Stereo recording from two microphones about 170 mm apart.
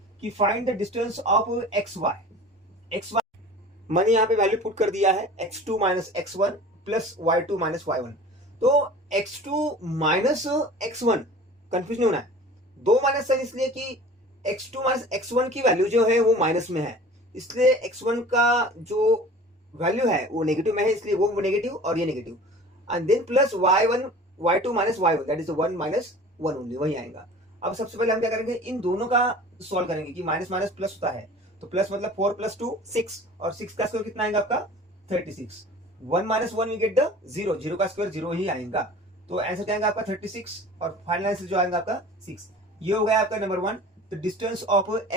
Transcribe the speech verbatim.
कि find the distance of x Y. X Y मैंने यहाँ पे वैल्यू पुट कर दिया है x to minus x one plus Y to minus Y one. तो x to minus x one confuse नहीं होना है, दो माइनस साइन इसलिए कि x to minus x one की वैल्यू जो है वो माइनस में है, इसलिए एक्स वन का जो वैल्यू है वो नेगेटिव में है, इसलिए वो नेगेटिव और ये negative, and then plus Y one Y to minus Y one that is one minus one only, वही आएगा। अब सबसे पहले हम क्या करेंगे, इन दोनों का सॉल्व करेंगे कि माइनस माइनस प्लस होता है, तो प्लस मतलब फोर प्लस टू सिक्स, और सिक्स का स्क्वायर कितना आएगा आपका thirty six. One minus one we get the zero, zero का स्क्वायर जीरो ही आएगा, तो आंसर क्या आएगा आपका थर्टी सिक्स, और फाइनल आंसर जो आएगा आपका सिक्स। ये हो गया आपका number one, the distance of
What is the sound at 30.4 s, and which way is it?
Speech, 40° right (ahead or behind).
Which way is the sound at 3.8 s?
45° right (ahead or behind).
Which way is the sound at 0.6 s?
40° right (ahead or behind).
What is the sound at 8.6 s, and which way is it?
A woman's voice, 40° right (ahead or behind).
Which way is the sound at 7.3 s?
25° right (ahead or behind).